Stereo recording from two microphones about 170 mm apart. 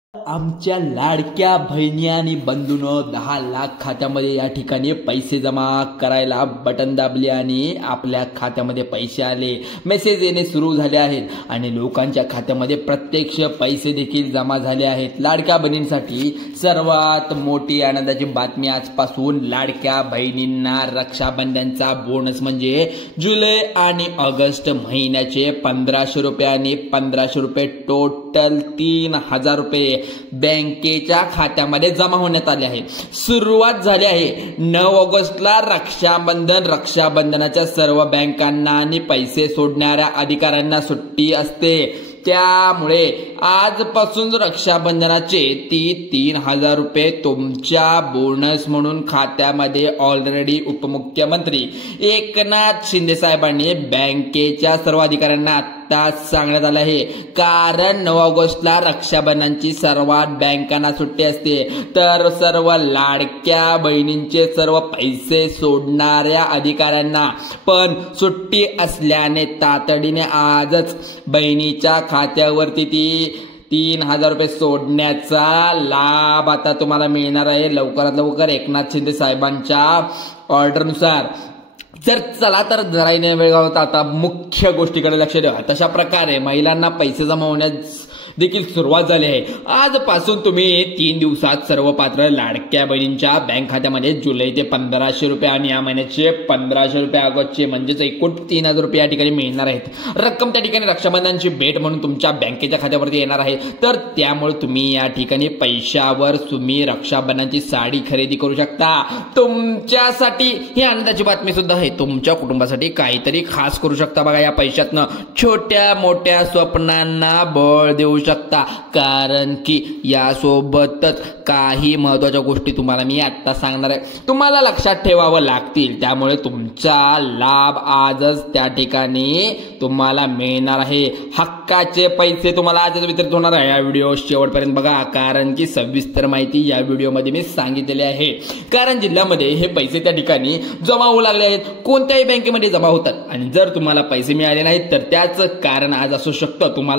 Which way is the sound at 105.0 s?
40° left (ahead or behind).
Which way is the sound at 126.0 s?
35° left (ahead or behind).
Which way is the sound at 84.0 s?
30° left (ahead or behind).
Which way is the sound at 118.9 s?
30° left (ahead or behind).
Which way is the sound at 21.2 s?
40° left (ahead or behind).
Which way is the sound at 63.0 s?
35° left (ahead or behind).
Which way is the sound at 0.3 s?
30° left (ahead or behind).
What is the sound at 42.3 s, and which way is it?
A man's voice, 30° left (ahead or behind).